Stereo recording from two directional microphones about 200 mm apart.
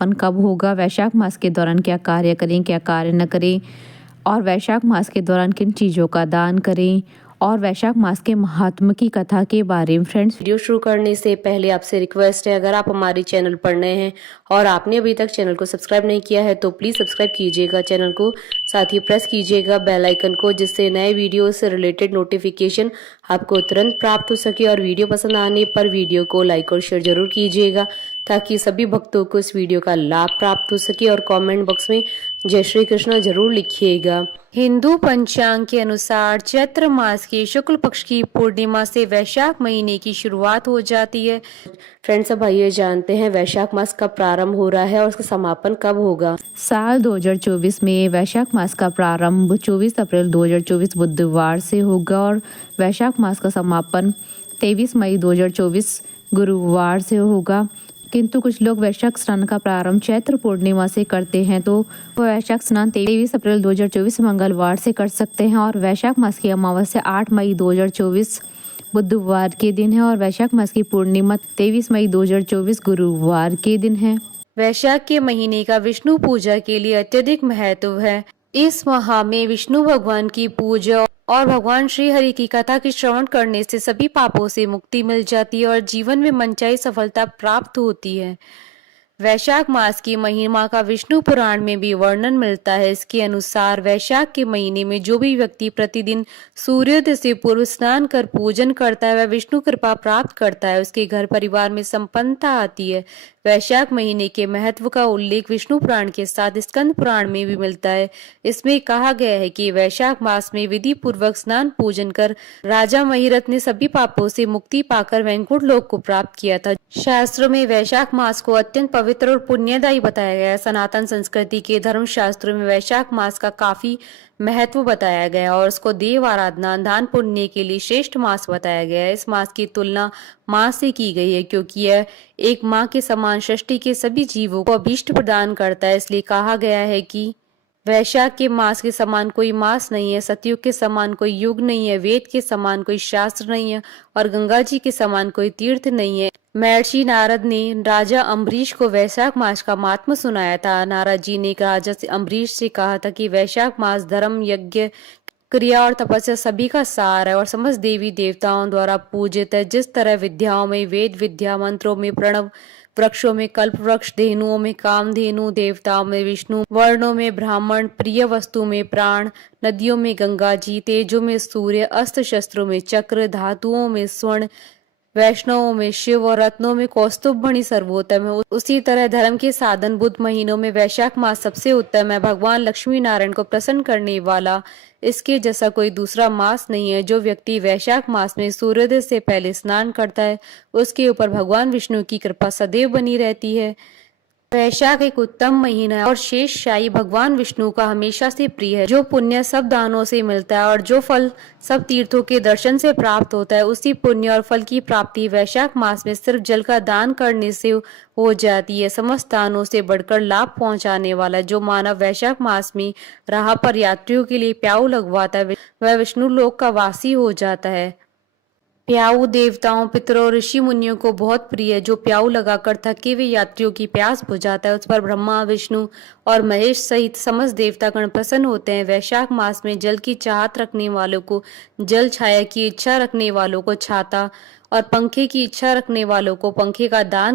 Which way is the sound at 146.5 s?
20° right (ahead or behind).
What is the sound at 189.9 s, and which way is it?
A woman's voice, 30° right (ahead or behind).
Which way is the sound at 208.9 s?
15° right (ahead or behind).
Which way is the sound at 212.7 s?
20° right (ahead or behind).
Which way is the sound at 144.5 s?
30° right (ahead or behind).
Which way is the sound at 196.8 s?
10° right (ahead or behind).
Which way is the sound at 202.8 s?
30° right (ahead or behind).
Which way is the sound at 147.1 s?
30° right (ahead or behind).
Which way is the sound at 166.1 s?
30° right (ahead or behind).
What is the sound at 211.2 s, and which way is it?
A woman's voice, 30° right (ahead or behind).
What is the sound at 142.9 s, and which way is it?
Speech, 30° right (ahead or behind).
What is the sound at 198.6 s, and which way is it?
A woman's voice, 30° right (ahead or behind).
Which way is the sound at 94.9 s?
35° right (ahead or behind).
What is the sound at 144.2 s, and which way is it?
A woman's voice, 10° right (ahead or behind).